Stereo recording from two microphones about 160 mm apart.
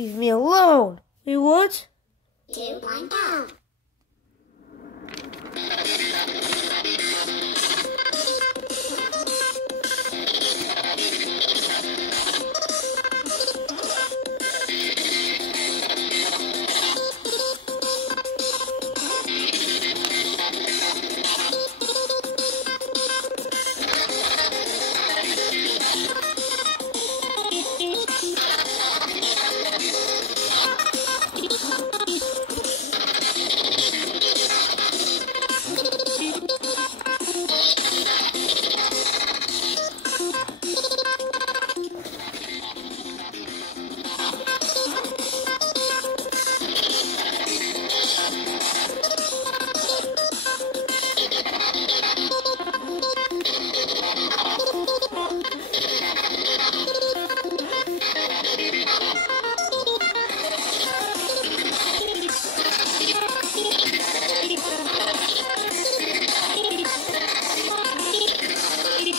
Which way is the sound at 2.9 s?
55° left (ahead or behind).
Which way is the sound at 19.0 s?
55° left (ahead or behind).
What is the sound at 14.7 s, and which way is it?
Music, 40° left (ahead or behind).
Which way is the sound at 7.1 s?
50° left (ahead or behind).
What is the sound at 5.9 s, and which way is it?
Music, 45° left (ahead or behind).